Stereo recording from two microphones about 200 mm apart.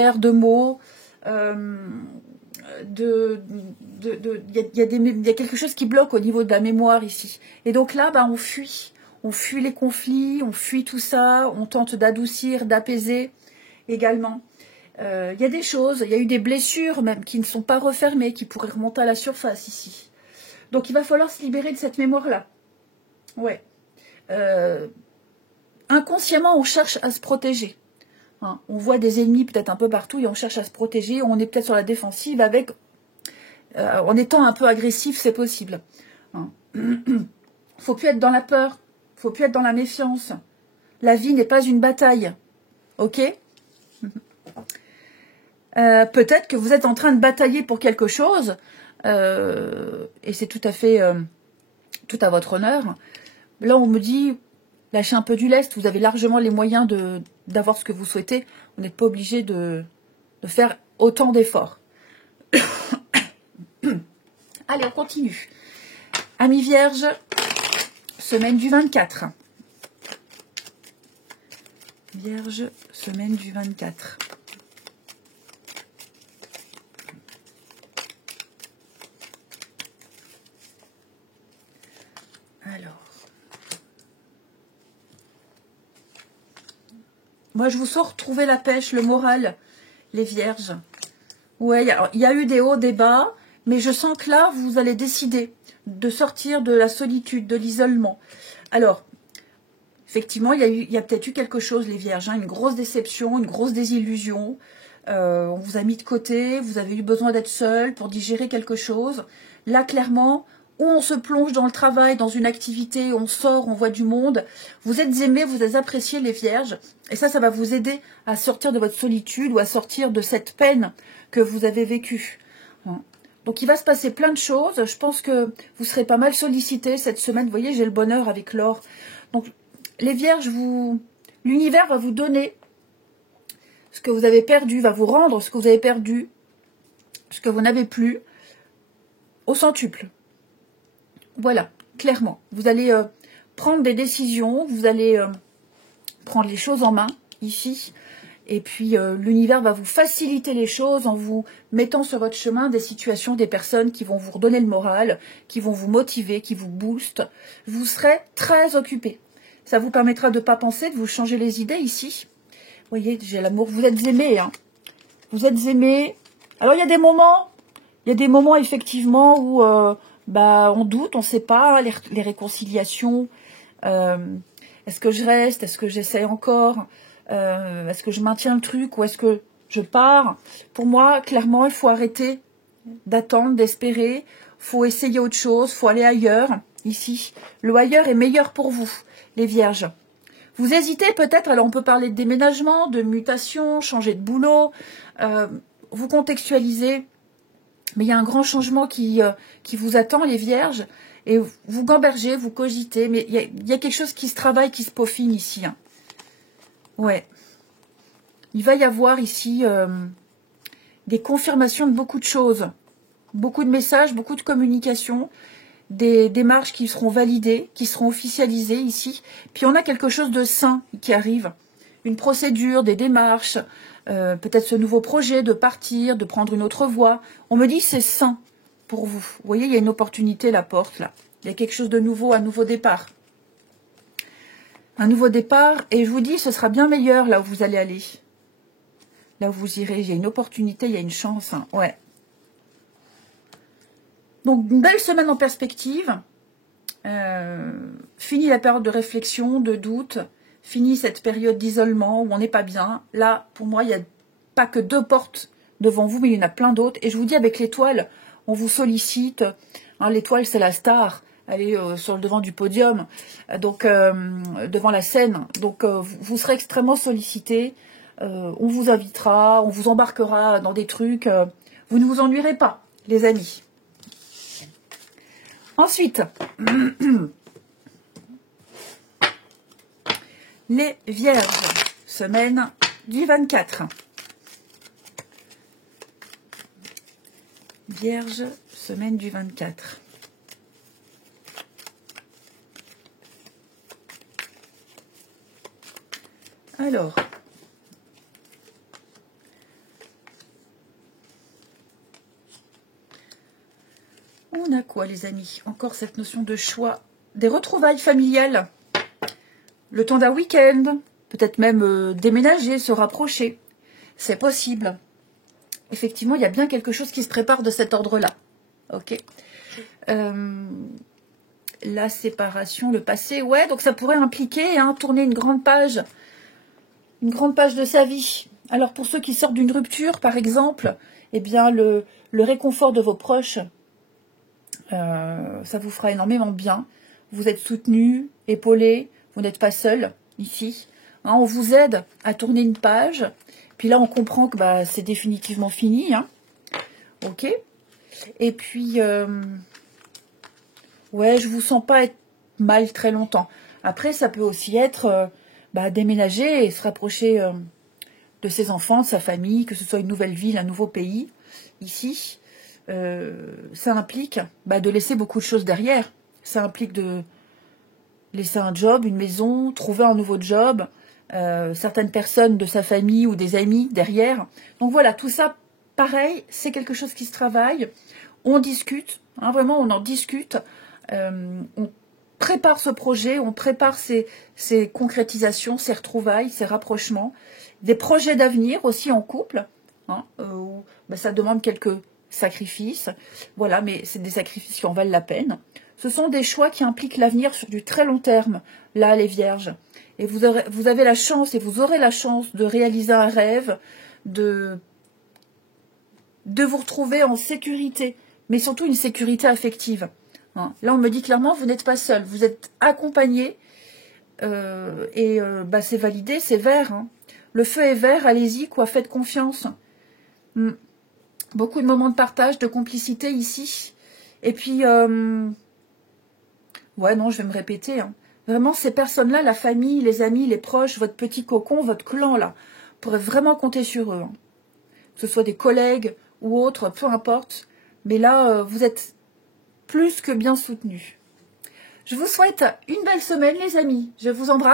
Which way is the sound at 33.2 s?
60° right (ahead or behind).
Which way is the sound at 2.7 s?
65° right (ahead or behind).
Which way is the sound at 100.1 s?
60° right (ahead or behind).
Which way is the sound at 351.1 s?
50° right (ahead or behind).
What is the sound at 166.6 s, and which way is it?
Speech, 35° right (ahead or behind).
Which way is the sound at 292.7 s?
35° right (ahead or behind).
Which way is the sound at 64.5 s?
70° right (ahead or behind).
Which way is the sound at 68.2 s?
55° right (ahead or behind).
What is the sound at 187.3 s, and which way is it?
Speech, 40° right (ahead or behind).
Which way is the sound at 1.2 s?
65° right (ahead or behind).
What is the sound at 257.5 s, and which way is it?
Speech, 55° right (ahead or behind).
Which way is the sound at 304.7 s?
65° right (ahead or behind).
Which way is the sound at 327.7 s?
40° right (ahead or behind).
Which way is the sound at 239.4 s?
50° right (ahead or behind).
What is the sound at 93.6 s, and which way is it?
Speech, 60° right (ahead or behind).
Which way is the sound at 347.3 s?
50° right (ahead or behind).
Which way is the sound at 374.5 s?
50° right (ahead or behind).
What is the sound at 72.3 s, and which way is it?
Speech, 60° right (ahead or behind).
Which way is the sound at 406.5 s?
55° right (ahead or behind).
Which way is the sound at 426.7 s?
50° right (ahead or behind).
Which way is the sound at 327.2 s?
45° right (ahead or behind).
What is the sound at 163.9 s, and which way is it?
Speech, 40° right (ahead or behind).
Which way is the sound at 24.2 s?
55° right (ahead or behind).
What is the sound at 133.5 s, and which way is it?
A woman's voice, 50° right (ahead or behind).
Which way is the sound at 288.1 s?
55° right (ahead or behind).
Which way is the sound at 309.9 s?
65° right (ahead or behind).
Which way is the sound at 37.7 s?
60° right (ahead or behind).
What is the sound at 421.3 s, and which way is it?
Speech, 55° right (ahead or behind).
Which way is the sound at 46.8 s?
50° right (ahead or behind).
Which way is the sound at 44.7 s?
50° right (ahead or behind).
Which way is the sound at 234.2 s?
50° right (ahead or behind).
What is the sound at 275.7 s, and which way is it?
Speech, 50° right (ahead or behind).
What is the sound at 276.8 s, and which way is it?
Speech, 70° right (ahead or behind).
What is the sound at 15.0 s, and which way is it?
Speech, 60° right (ahead or behind).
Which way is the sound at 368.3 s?
50° right (ahead or behind).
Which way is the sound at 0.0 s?
60° right (ahead or behind).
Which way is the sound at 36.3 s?
60° right (ahead or behind).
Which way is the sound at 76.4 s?
35° right (ahead or behind).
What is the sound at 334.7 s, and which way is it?
A woman's voice, 45° right (ahead or behind).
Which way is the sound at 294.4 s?
35° right (ahead or behind).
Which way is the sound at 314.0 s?
60° right (ahead or behind).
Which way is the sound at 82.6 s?
65° right (ahead or behind).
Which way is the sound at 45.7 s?
50° right (ahead or behind).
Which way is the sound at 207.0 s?
55° right (ahead or behind).